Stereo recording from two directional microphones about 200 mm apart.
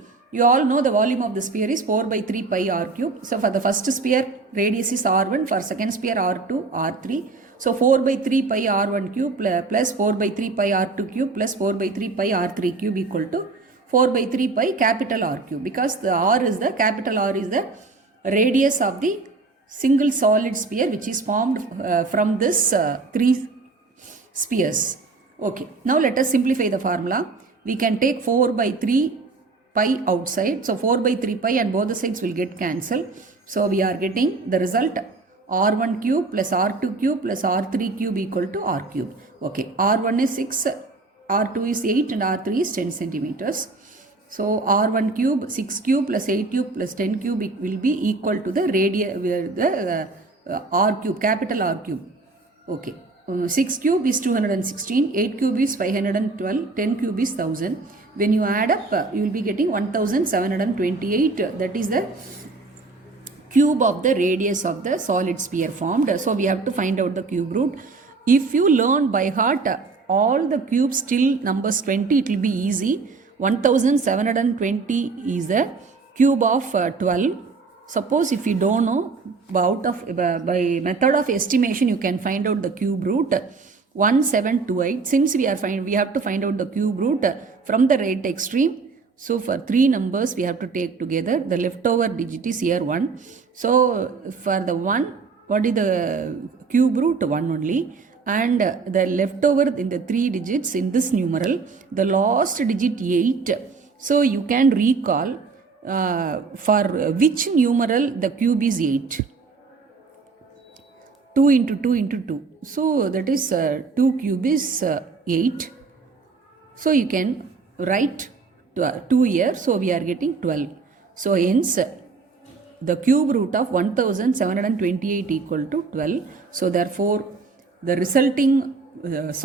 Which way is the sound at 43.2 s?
45° right (ahead or behind).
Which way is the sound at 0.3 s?
40° right (ahead or behind).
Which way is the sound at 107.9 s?
40° right (ahead or behind).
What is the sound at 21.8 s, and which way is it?
A woman's voice, 40° right (ahead or behind).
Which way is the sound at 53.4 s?
45° right (ahead or behind).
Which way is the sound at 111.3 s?
40° right (ahead or behind).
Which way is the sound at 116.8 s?
40° right (ahead or behind).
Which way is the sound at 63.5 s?
40° right (ahead or behind).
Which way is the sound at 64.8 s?
40° right (ahead or behind).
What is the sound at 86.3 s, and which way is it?
A woman's voice, 40° right (ahead or behind).